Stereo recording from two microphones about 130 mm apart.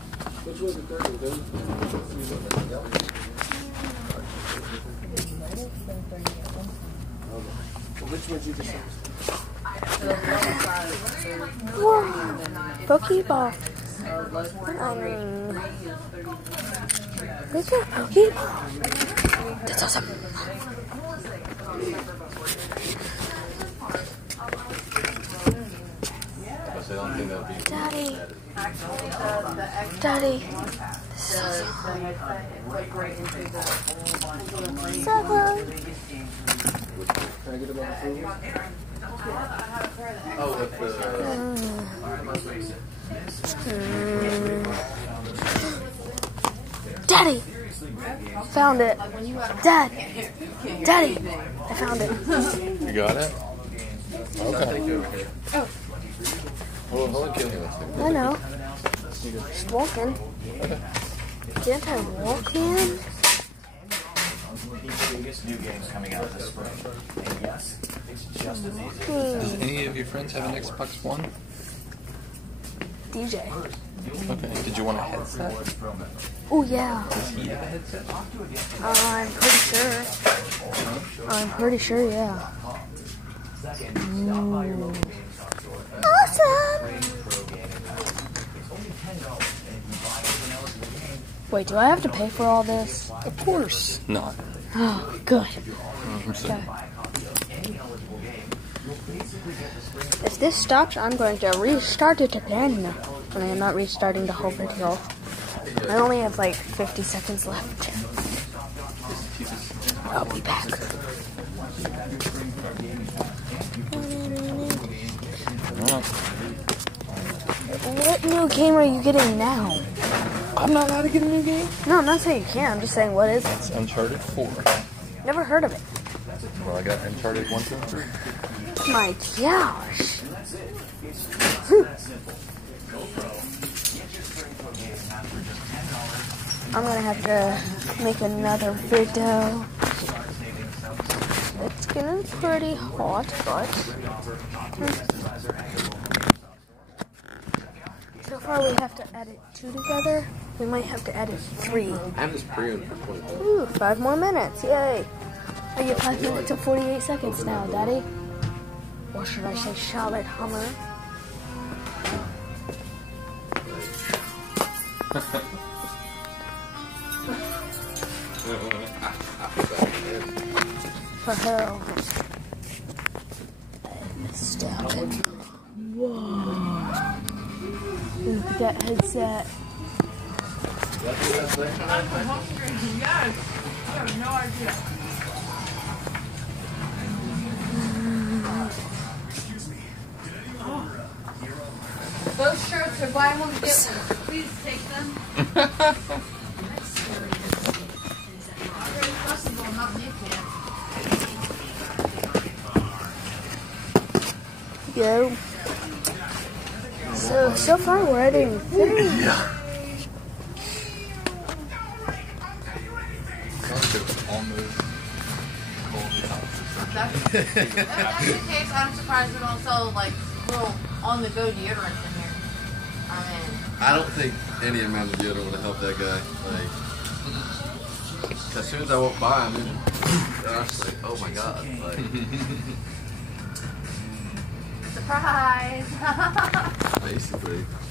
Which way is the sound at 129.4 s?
15° right (ahead or behind).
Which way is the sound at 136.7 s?
20° right (ahead or behind).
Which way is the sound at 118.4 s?
35° right (ahead or behind).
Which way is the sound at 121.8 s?
5° right (ahead or behind).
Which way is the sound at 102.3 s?
40° right (ahead or behind).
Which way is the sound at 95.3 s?
55° right (ahead or behind).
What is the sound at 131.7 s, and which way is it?
Speech, 15° right (ahead or behind).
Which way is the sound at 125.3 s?
20° right (ahead or behind).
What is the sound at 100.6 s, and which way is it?
Speech, 45° right (ahead or behind).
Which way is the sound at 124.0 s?
40° right (ahead or behind).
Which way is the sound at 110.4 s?
30° right (ahead or behind).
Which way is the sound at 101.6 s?
30° right (ahead or behind).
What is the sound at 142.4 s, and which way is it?
Speech, 5° right (ahead or behind).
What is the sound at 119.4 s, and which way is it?
A woman's voice, 25° right (ahead or behind).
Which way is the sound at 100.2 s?
30° right (ahead or behind).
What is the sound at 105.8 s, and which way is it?
Speech, 20° right (ahead or behind).